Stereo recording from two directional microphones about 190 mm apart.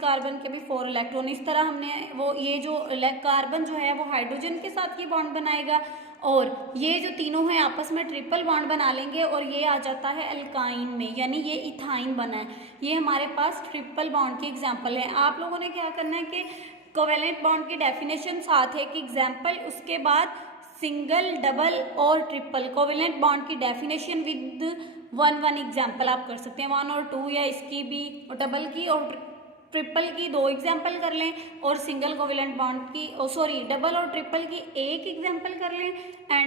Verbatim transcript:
Carbon के भी four electron. इस तरह हमने वो ये जो कार्बन जो है वो हाइड्रोजन के साथ ये बॉन्ड बनाएगा और ये जो तीनों हैं आपस में ट्रिपल बॉन्ड बना लेंगे और ये आ जाता है अल्काइन में, यानी ये इथाइन बना है। ये हमारे पास ट्रिपल बॉन्ड की एग्जांपल है। आप लोगों ने क्या करना है कि कोवेलेंट बॉन्ड की डेफिनेशन साथ है कि एग्जांपल, उसके बाद सिंगल, डबल और ट्रिपल कोवेलेंट बॉन्ड की definition with one one example आप कर सकते हैं, वन और टू, या इसकी भी डबल की और ट्रिपल की दो एग्जाम्पल कर लें और सिंगल कोवेलेंट बॉन्ड की, सॉरी डबल और ट्रिपल की एक एग्जाम्पल कर लें एंड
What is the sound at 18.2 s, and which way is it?
A woman's voice, 30° right (ahead or behind).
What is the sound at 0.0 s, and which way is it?
A woman's voice, 30° right (ahead or behind).